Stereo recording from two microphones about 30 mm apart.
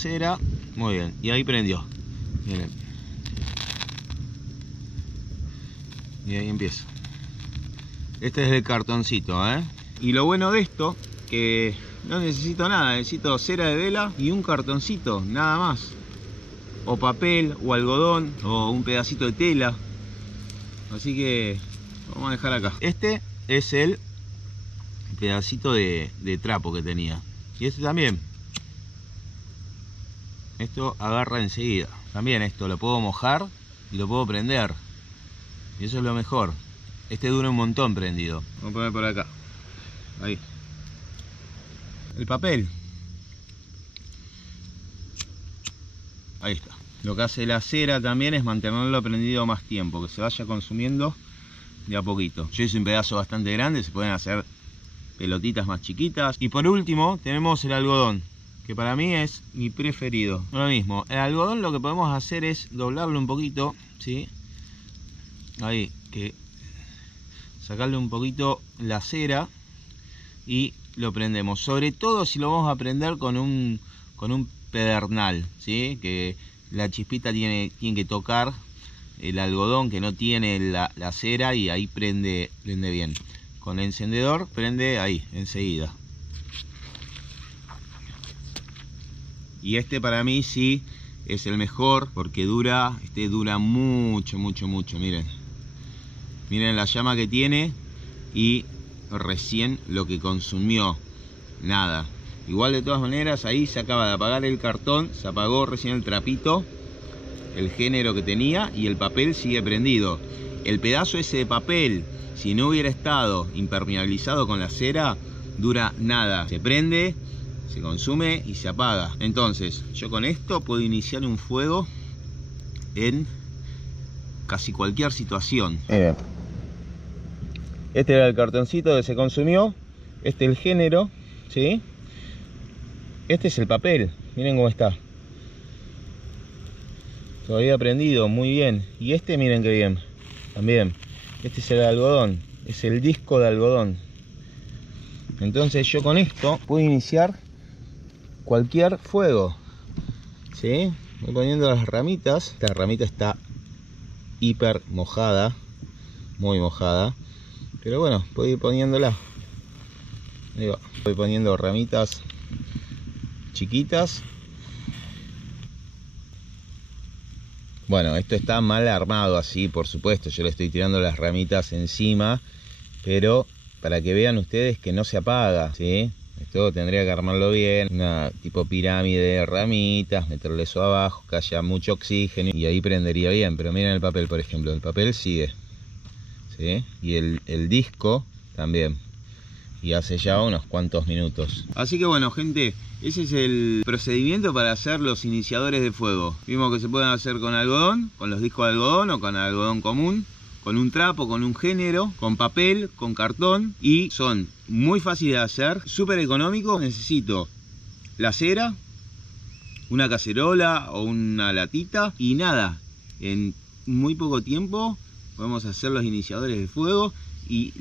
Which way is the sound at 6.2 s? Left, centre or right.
Left.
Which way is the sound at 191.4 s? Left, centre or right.
Left.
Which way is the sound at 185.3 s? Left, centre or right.
Left.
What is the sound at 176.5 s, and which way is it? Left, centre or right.
Speech, left.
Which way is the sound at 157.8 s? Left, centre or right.
Left.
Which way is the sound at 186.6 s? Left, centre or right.
Left.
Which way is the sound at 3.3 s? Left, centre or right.
Left.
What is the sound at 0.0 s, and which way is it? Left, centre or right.
Speech, left.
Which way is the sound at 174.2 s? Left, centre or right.
Left.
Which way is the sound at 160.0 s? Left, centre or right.
Left.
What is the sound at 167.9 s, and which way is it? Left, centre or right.
Speech, left.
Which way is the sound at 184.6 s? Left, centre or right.
Left.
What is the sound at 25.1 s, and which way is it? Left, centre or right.
Speech, left.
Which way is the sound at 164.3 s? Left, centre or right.
Left.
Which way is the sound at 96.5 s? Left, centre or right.
Left.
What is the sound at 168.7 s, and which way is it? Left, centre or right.
Speech, left.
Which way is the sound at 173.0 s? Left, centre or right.
Left.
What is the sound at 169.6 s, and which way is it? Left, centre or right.
Speech, left.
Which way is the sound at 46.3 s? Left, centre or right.
Left.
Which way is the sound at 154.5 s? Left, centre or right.
Left.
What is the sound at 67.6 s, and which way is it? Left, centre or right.
Speech, left.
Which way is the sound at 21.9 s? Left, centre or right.
Left.